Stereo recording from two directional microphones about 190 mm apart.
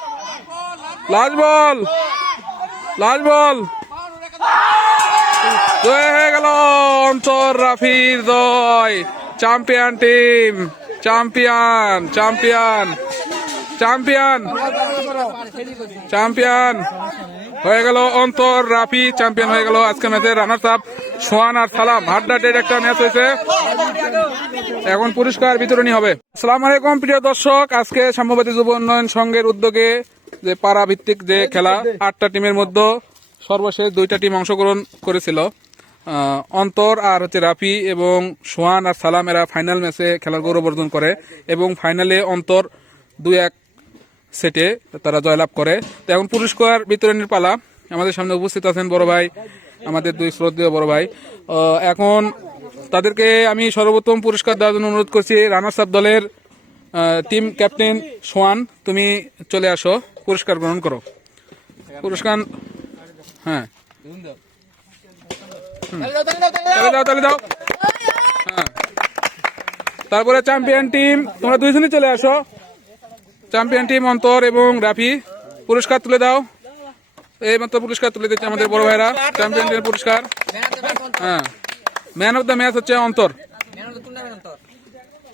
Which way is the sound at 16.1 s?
Centre (ahead or behind).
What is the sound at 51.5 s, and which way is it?
Speech, 15° left (ahead or behind).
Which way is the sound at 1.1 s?
Centre (ahead or behind).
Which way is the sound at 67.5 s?
30° right (ahead or behind).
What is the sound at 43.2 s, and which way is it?
Speech, 20° right (ahead or behind).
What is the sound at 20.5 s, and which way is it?
A man's voice, 5° right (ahead or behind).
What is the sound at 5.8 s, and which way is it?
Music, centre (ahead or behind).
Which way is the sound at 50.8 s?
5° right (ahead or behind).